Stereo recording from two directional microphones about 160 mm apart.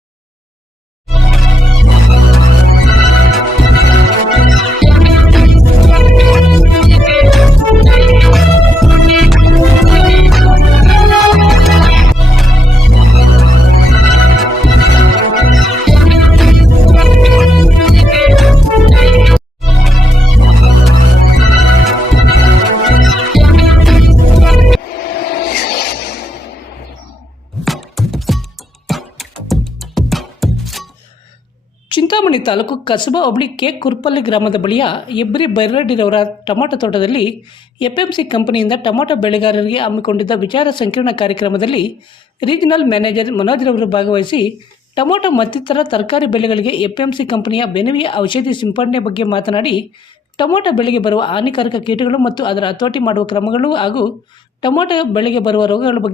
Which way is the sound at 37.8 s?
30° left (ahead or behind).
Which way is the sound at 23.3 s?
Centre (ahead or behind).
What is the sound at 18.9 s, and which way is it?
Music, centre (ahead or behind).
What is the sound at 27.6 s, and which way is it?
Music, centre (ahead or behind).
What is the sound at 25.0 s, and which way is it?
Vehicle, 75° left (ahead or behind).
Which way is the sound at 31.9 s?
30° left (ahead or behind).